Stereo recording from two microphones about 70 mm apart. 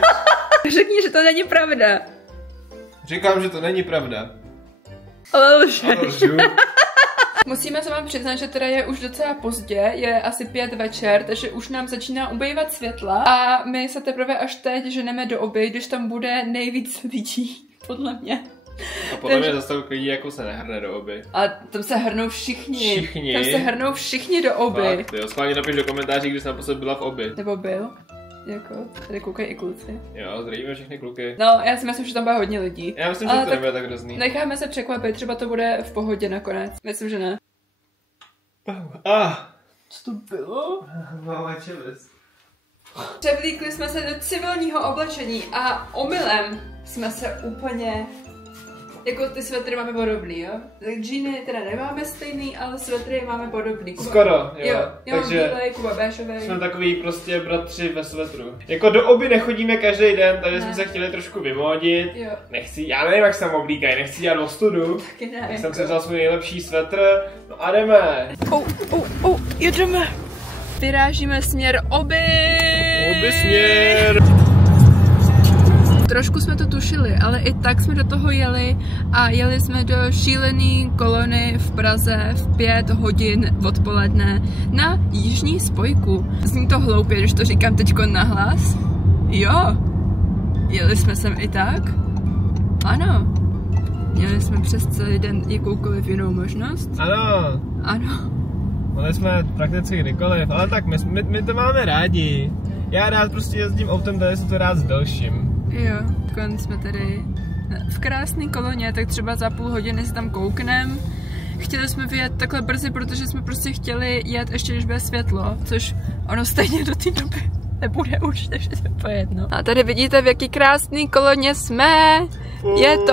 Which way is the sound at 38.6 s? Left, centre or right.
Centre.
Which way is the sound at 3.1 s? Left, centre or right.
Centre.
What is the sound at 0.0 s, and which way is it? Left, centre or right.
Speech, centre.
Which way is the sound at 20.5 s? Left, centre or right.
Centre.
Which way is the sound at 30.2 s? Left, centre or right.
Centre.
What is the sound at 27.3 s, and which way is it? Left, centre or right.
A woman's voice, centre.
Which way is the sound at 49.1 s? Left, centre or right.
Centre.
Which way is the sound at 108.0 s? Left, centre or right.
Centre.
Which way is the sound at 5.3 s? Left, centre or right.
Left.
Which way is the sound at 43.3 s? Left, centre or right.
Centre.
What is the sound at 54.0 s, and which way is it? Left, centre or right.
A man's voice, centre.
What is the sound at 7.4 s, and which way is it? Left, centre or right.
A woman's voice, centre.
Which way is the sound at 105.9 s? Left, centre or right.
Centre.